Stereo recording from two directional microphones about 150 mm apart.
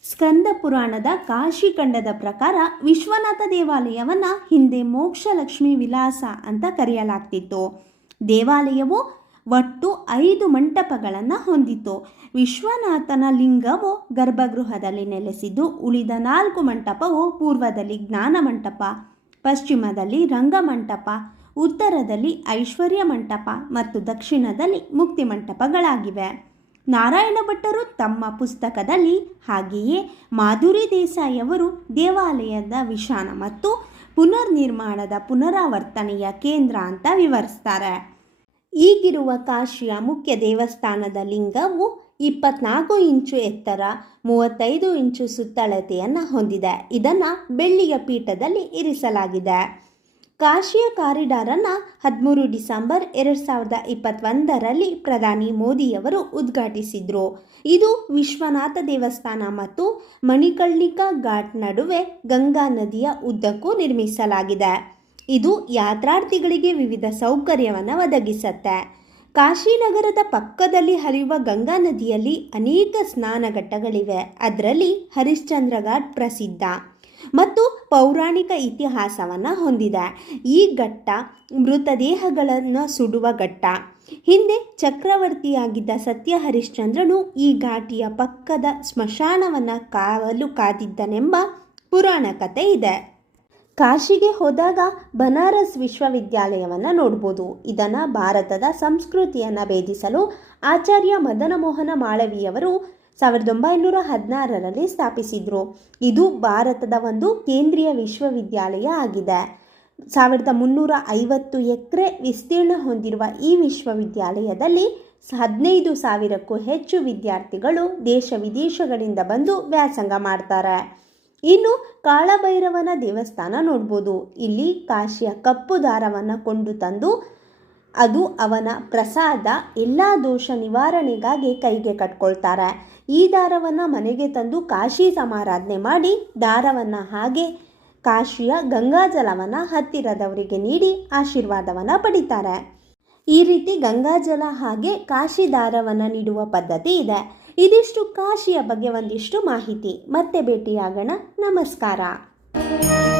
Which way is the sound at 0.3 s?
25° right (ahead or behind).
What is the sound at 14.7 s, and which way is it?
A woman's voice, 45° right (ahead or behind).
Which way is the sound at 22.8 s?
20° right (ahead or behind).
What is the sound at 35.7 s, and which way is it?
A woman's voice, 45° right (ahead or behind).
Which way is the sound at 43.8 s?
25° right (ahead or behind).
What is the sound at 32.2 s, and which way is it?
A woman's voice, 45° right (ahead or behind).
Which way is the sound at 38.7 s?
30° right (ahead or behind).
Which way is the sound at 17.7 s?
45° right (ahead or behind).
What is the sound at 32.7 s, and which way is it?
A woman's voice, 20° right (ahead or behind).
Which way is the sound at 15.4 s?
20° right (ahead or behind).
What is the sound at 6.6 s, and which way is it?
A woman's voice, 45° right (ahead or behind).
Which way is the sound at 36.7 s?
20° right (ahead or behind).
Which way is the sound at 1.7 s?
40° right (ahead or behind).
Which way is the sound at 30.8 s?
45° right (ahead or behind).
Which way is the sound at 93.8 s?
20° right (ahead or behind).